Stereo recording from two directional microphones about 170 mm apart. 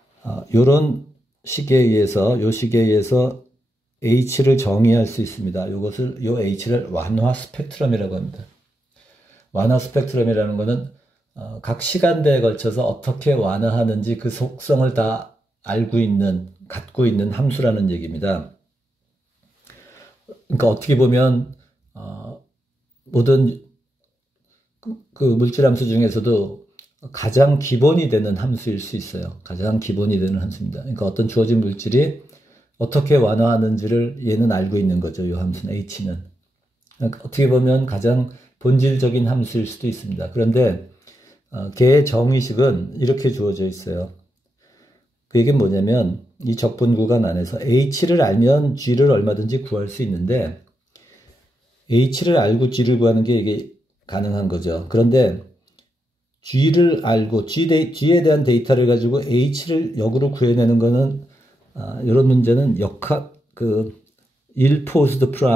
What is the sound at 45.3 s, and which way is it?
Speech, 20° left (ahead or behind).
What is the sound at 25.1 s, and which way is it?
Speech, 15° left (ahead or behind).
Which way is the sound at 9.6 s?
15° left (ahead or behind).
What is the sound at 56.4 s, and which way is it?
Speech, 25° left (ahead or behind).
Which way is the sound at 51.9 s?
25° left (ahead or behind).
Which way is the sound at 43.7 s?
20° left (ahead or behind).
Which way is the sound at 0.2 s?
15° left (ahead or behind).